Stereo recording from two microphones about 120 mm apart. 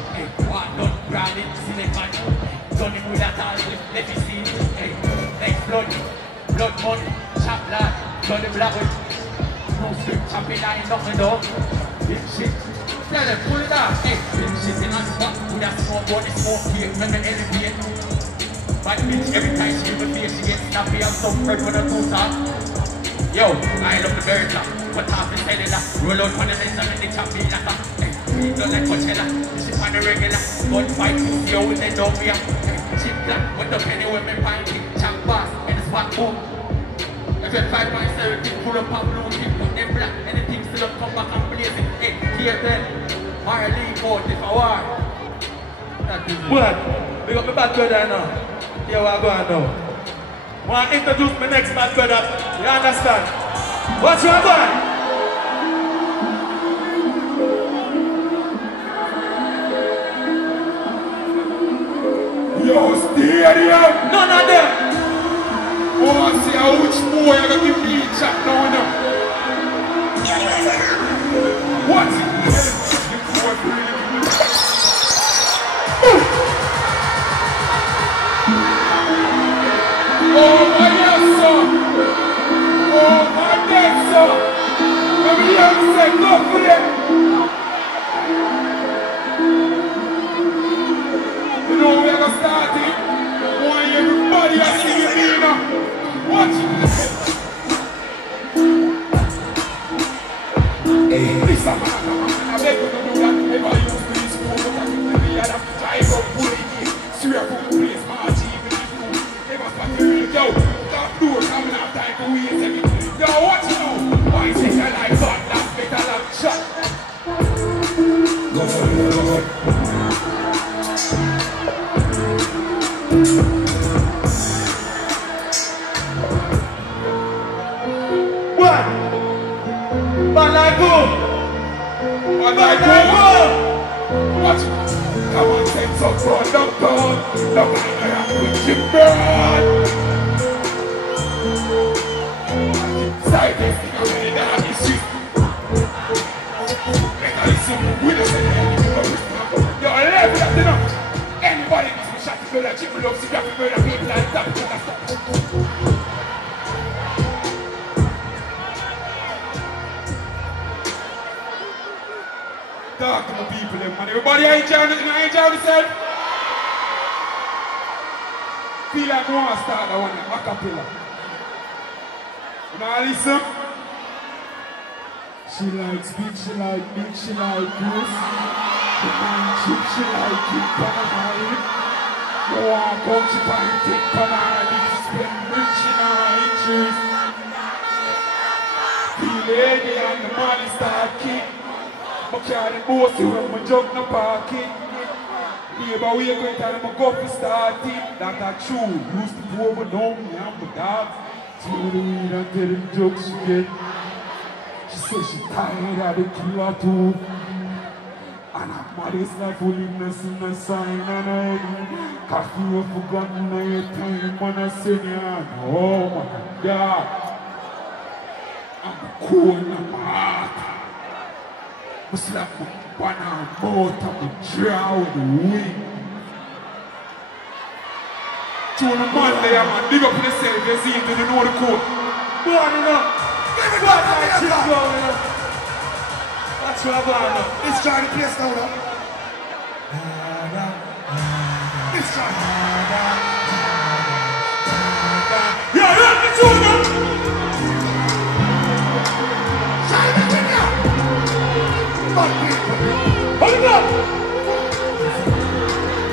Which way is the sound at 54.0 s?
20° left (ahead or behind).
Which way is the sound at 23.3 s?
20° left (ahead or behind).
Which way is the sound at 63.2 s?
20° left (ahead or behind).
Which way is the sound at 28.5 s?
20° left (ahead or behind).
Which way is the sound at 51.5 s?
20° left (ahead or behind).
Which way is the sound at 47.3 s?
15° left (ahead or behind).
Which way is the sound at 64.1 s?
20° left (ahead or behind).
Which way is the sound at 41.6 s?
25° left (ahead or behind).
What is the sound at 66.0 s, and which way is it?
Speech, 15° left (ahead or behind).